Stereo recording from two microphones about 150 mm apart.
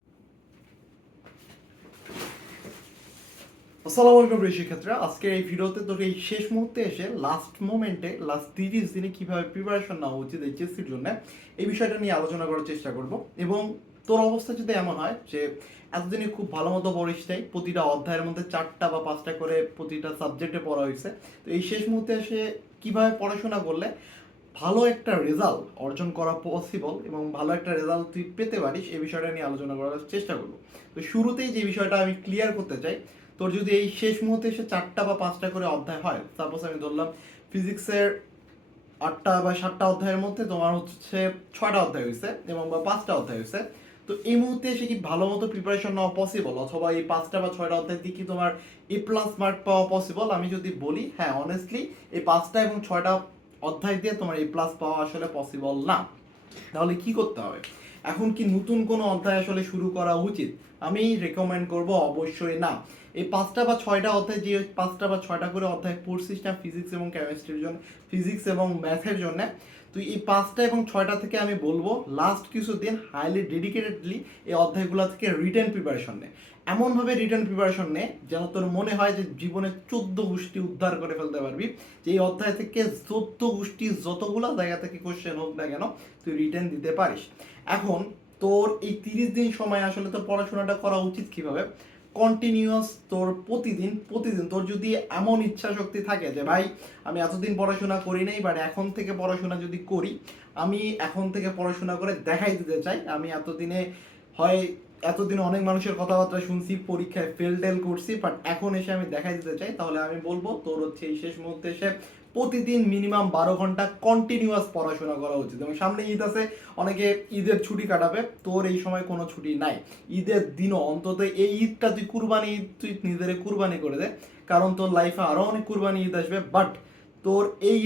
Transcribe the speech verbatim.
আসসালামু আলাইকুম প্রিয় শিক্ষার্থীরা, আজকের এই ভিডিওতে তোকে এই শেষ মুহূর্তে এসে লাস্ট মোমেন্টে লাস্ট তিরিশ দিনে কীভাবে প্রিপারেশন নেওয়া উচিত এইচএসসির জন্য এই বিষয়টা নিয়ে আলোচনা করার চেষ্টা করব। এবং তোর অবস্থা যদি এমন হয় যে এতদিনে খুব ভালো মতো পড়িস নাই, প্রতিটা অধ্যায়ের মধ্যে চারটা বা পাঁচটা করে প্রতিটা সাবজেক্টে পড়া হয়েছে, তো এই শেষ মুহূর্তে এসে কীভাবে পড়াশোনা করলে ভালো একটা রেজাল্ট অর্জন করা পসিবল এবং ভালো একটা রেজাল্ট তুই পেতে পারিস এই বিষয়টা নিয়ে আলোচনা করার চেষ্টা করব। তো শুরুতেই যে বিষয়টা আমি ক্লিয়ার করতে চাই, তোর যদি এই শেষ মুহূর্তে এসে চারটা বা পাঁচটা করে অধ্যায় হয়, সাপোজ আমি ধরলাম ফিজিক্সের আটটা বা সাতটা অধ্যায়ের মধ্যে তোমার হচ্ছে ছয়টা অধ্যায় হয়েছে এবং বা পাঁচটা অধ্যায় হয়েছে, তো এই মুহূর্তে এসে কি ভালো মতো প্রিপারেশন নেওয়া পসিবল, অথবা এই পাঁচটা বা ছয়টা অধ্যায় দিয়ে কি তোমার এ প্লাস মার্ক পাওয়া পসিবল? আমি যদি বলি হ্যাঁ, অনেস্টলি এই পাঁচটা এবং ছয়টা অধ্যায় দিয়ে তোমার এ প্লাস পাওয়া আসলে পসিবল না। তাহলে কি করতে হবে? এখন কি নতুন কোনো অধ্যায় আসলে শুরু করা উচিত? আমি রেকমেন্ড করব অবশ্যই না। এই পাঁচটা বা ছয়টা অধ্যায়, যে পাঁচটা বা ছয়টা করে অধ্যায় পড়ছিস না ফিজিক্স এবং কেমিস্ট্রির জন্য, ফিজিক্স এবং ম্যাথের জন্য, তুই এই পাঁচটা এবং ছয়টা থেকে আমি বলবো লাস্ট কিছুদিন হাইলি ডেডিকেটেডলি এই অধ্যায়গুলো থেকে রিটেন প্রিপারেশন নে। এমনভাবে রিটেন প্রিপারেশন নে যেন তোর মনে হয় যে জীবনে চোদ্দ গোষ্ঠী উদ্ধার করে ফেলতে পারবি, যে এই অধ্যায় থেকে চোদ্দ গোষ্ঠী যতগুলো জায়গা থেকে কোশ্চেন হোক না কেন তুই রিটেন দিতে পারিস। এখন তোর এই তিরিশ দিন সময় আসলে তোর পড়াশোনাটা করা উচিত কীভাবে? কন্টিনিউয়াস তোর প্রতিদিন প্রতিদিন তোর যদি এমন ইচ্ছা শক্তি থাকে যে ভাই আমি এতদিন পড়াশোনা করি নাই, বাট এখন থেকে পড়াশোনা যদি করি, আমি এখন থেকে পড়াশোনা করে দেখাই দিতে চাই, আমি এতদিনে হয় এতদিনে অনেক মানুষের কথাবার্তা শুনছি, পরীক্ষায় ফেল টেল করছি, বাট এখন এসে আমি দেখাই দিতে চাই, তাহলে আমি বলবো তোর হচ্ছে এই শেষ মুহূর্তে এসে প্রতিদিন মিনিমাম বারো ঘন্টা কন্টিনিউয়াস পড়াশোনা করা উচিত। এবং সামনে ঈদ আছে, অনেকে ঈদের ছুটি কাটাবে, তোর এই সময় কোনো ছুটি নাই। ঈদের দিনও অন্তত এই ঈদটা তুই কুরবানি ঈদ তুই নিজের কুরবানি করে দে, কারণ তোর লাইফে আরও অনেক কুরবানি ঈদ আসবে, বাট তোর এই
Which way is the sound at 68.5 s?
10° right (ahead or behind).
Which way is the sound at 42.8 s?
15° right (ahead or behind).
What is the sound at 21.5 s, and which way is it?
Speech, 10° right (ahead or behind).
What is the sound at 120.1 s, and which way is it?
Speech, 15° right (ahead or behind).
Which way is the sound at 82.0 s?
10° right (ahead or behind).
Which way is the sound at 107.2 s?
10° right (ahead or behind).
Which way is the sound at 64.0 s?
5° right (ahead or behind).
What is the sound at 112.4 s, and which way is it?
Speech, 10° right (ahead or behind).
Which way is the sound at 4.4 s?
10° right (ahead or behind).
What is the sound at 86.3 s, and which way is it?
Speech, 10° right (ahead or behind).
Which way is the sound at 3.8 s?
20° right (ahead or behind).